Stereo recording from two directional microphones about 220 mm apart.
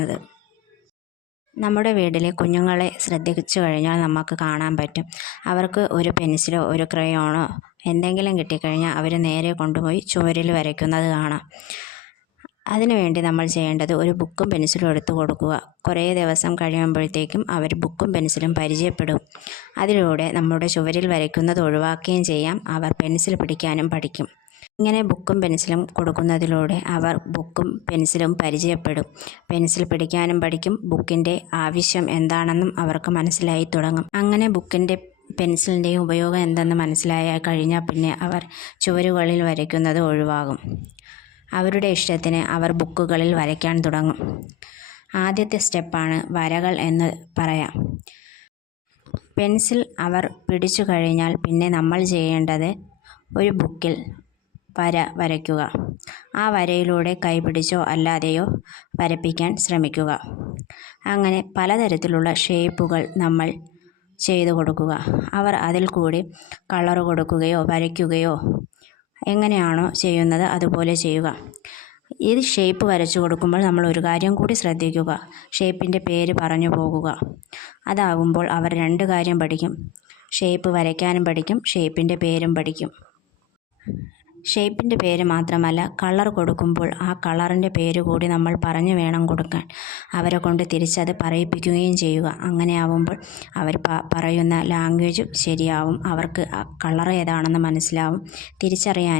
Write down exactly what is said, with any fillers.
നമ്മുടെ വീട്ടിലെ കുഞ്ഞുങ്ങളെ ശ്രദ്ധിച്ചു കഴിഞ്ഞാൽ നമുക്ക് കാണാൻ പറ്റും. അവർക്ക് ഒരു പെൻസിലോ ഒരു ക്രയോണോ എന്തെങ്കിലും കിട്ടിക്കഴിഞ്ഞാൽ അവർ നേരെ കൊണ്ടുപോയി ചുവരിൽ വരയ്ക്കുന്നത് കാണാം. അതിനുവേണ്ടി നമ്മൾ ചെയ്യേണ്ടത് ഒരു ബുക്കും പെൻസിലും എടുത്തു കൊടുക്കുക. കുറേ ദിവസം കഴിയുമ്പോഴത്തേക്കും അവർ ബുക്കും പെൻസിലും പരിചയപ്പെടും. അതിലൂടെ നമ്മുടെ ചുവരിൽ വരയ്ക്കുന്നത് ഒഴിവാക്കുകയും ചെയ്യാം. അവർ പെൻസിൽ പിടിക്കാനും പഠിക്കും. ഇങ്ങനെ ബുക്കും പെൻസിലും കൊടുക്കുന്നതിലൂടെ അവർ ബുക്കും പെൻസിലും പരിചയപ്പെടും. പെൻസിൽ പിടിക്കാനും പഠിക്കും. ബുക്കിൻ്റെ ആവശ്യം എന്താണെന്നും അവർക്ക് മനസ്സിലായി തുടങ്ങും. അങ്ങനെ ബുക്കിൻ്റെ പെൻസിലിൻ്റെയും ഉപയോഗം എന്തെന്ന് മനസ്സിലായി കഴിഞ്ഞാൽ പിന്നെ അവർ ചുവരുകളിൽ വരയ്ക്കുന്നത് ഒഴിവാകും. അവരുടെ ഇഷ്ടത്തിന് അവർ ബുക്കുകളിൽ വരയ്ക്കാൻ തുടങ്ങും. ആദ്യത്തെ സ്റ്റെപ്പാണ് വരകൾ എന്ന് പറയാം. പെൻസിൽ അവർ പിടിച്ചു കഴിഞ്ഞാൽ പിന്നെ നമ്മൾ ചെയ്യേണ്ടത് ഒരു ബുക്കിൽ വര വരയ്ക്കുക. ആ വരയിലൂടെ കൈ പിടിച്ചോ അല്ലാതെയോ വരപ്പിക്കാൻ ശ്രമിക്കുക. അങ്ങനെ പലതരത്തിലുള്ള ഷേപ്പുകൾ നമ്മൾ ചെയ്തു കൊടുക്കുക. അവർ അതിൽ കൂടി കളർ കൊടുക്കുകയോ വരയ്ക്കുകയോ എങ്ങനെയാണോ ചെയ്യുന്നത് അതുപോലെ ചെയ്യുക. ഈ ഷേപ്പ് വരച്ചു കൊടുക്കുമ്പോൾ നമ്മൾ ഒരു കാര്യം കൂടി ശ്രദ്ധിക്കുക. ഷേപ്പിൻ്റെ പേര് പറഞ്ഞു പോകുക. അതാകുമ്പോൾ അവർ രണ്ട് കാര്യം പഠിക്കും. ഷേപ്പ് വരയ്ക്കാനും പഠിക്കും, ഷേപ്പിൻ്റെ പേരും പഠിക്കും. ഷേപ്പിൻ്റെ പേര് മാത്രമല്ല, കളർ കൊടുക്കുമ്പോൾ ആ കളറിൻ്റെ പേര് കൂടി നമ്മൾ പറഞ്ഞു വേണം കൊടുക്കാൻ. അവരെ കൊണ്ട് തിരിച്ചത് പറയിപ്പിക്കുകയും ചെയ്യുക. അങ്ങനെ ആവുമ്പോൾ അവർ പറയുന്ന ലാംഗ്വേജ് ശരിയാവും. അവർക്ക് ആ കളർ ഏതാണെന്ന് മനസ്സിലാവും. തിരിച്ചറിയാൻ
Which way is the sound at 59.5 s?
40° left (ahead or behind).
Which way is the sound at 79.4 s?
40° left (ahead or behind).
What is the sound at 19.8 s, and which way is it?
A woman's voice, 40° left (ahead or behind).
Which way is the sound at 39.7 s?
40° left (ahead or behind).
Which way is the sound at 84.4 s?
40° left (ahead or behind).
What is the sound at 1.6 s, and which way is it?
A woman's voice, 35° left (ahead or behind).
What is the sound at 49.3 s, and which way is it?
A woman's voice, 45° left (ahead or behind).